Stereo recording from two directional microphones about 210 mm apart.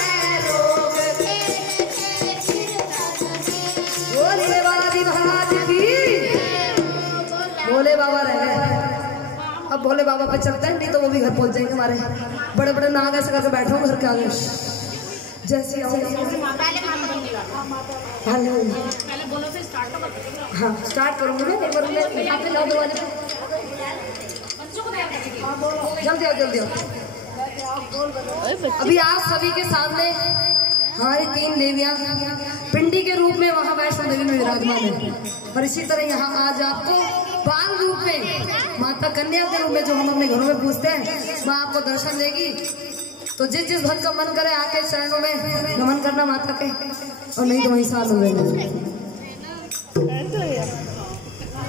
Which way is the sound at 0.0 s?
45° left (ahead or behind).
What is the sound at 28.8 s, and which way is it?
A man's voice, 45° left (ahead or behind).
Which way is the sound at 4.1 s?
45° left (ahead or behind).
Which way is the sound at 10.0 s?
50° left (ahead or behind).